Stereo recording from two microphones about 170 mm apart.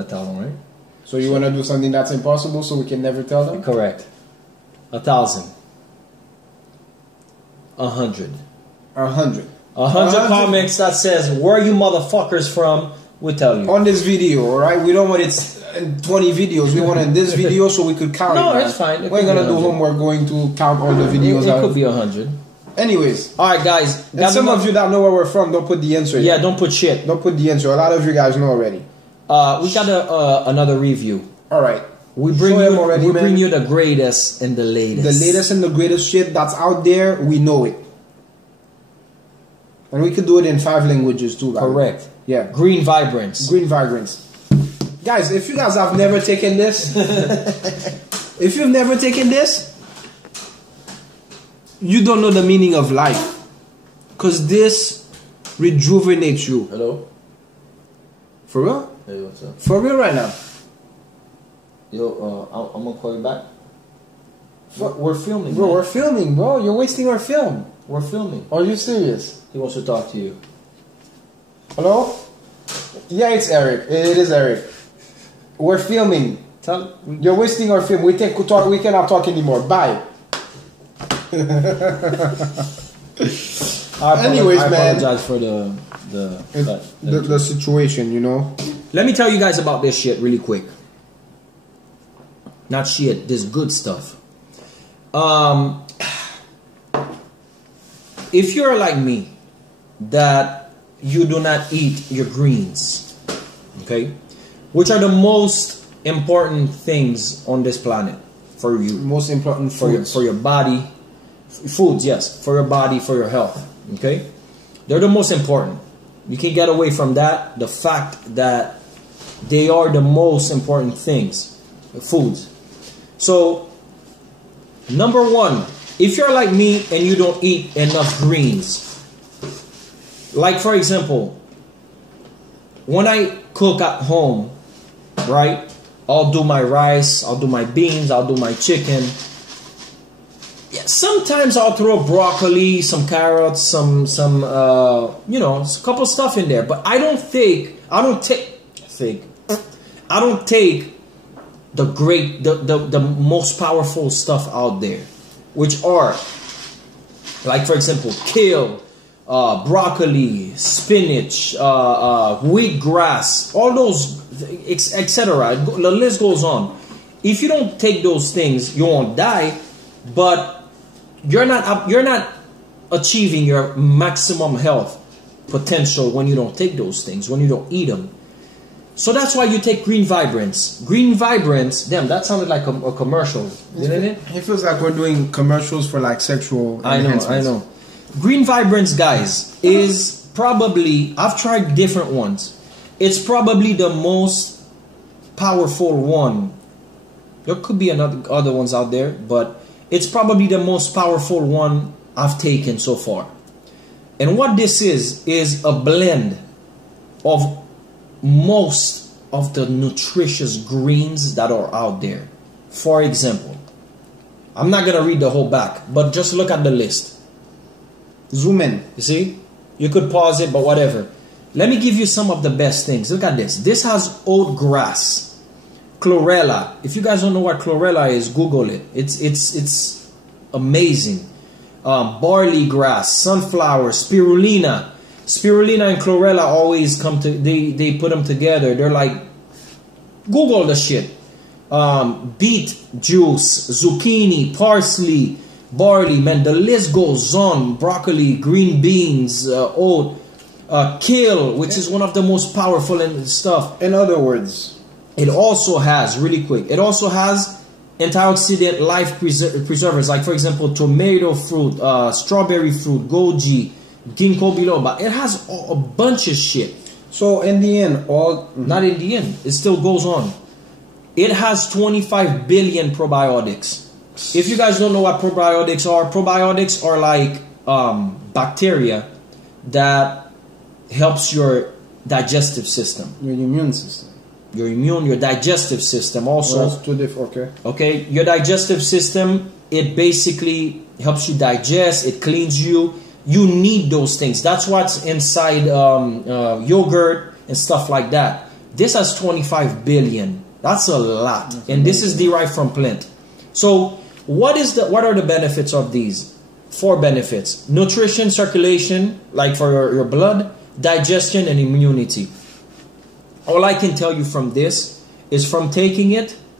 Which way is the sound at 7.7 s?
20° left (ahead or behind).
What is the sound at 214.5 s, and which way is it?
Speech, 25° left (ahead or behind).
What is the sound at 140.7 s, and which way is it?
Speech, 20° left (ahead or behind).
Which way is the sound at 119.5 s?
20° left (ahead or behind).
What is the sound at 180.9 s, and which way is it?
Speech, 15° left (ahead or behind).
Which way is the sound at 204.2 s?
20° left (ahead or behind).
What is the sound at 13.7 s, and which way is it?
A man's voice, 5° right (ahead or behind).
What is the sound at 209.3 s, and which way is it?
Speech, 20° left (ahead or behind).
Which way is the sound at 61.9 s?
15° left (ahead or behind).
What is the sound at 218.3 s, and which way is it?
Speech, 15° right (ahead or behind).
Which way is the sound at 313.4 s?
20° left (ahead or behind).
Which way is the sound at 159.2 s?
20° left (ahead or behind).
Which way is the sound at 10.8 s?
20° left (ahead or behind).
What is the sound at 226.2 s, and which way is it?
Speech, 20° left (ahead or behind).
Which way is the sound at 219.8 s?
40° left (ahead or behind).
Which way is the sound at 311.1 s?
25° left (ahead or behind).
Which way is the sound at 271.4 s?
20° left (ahead or behind).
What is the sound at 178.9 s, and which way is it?
A man's voice, 20° left (ahead or behind).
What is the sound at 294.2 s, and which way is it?
Speech, 20° left (ahead or behind).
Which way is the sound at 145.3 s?
20° left (ahead or behind).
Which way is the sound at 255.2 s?
25° left (ahead or behind).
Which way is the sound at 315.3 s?
20° left (ahead or behind).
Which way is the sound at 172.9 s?
15° left (ahead or behind).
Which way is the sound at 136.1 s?
15° left (ahead or behind).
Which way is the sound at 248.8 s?
20° left (ahead or behind).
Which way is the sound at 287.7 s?
20° left (ahead or behind).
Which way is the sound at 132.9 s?
20° left (ahead or behind).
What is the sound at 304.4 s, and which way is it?
Speech, 20° left (ahead or behind).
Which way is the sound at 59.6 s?
5° right (ahead or behind).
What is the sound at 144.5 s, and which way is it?
Speech, 10° left (ahead or behind).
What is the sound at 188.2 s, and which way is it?
Speech, 20° left (ahead or behind).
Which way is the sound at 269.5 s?
15° left (ahead or behind).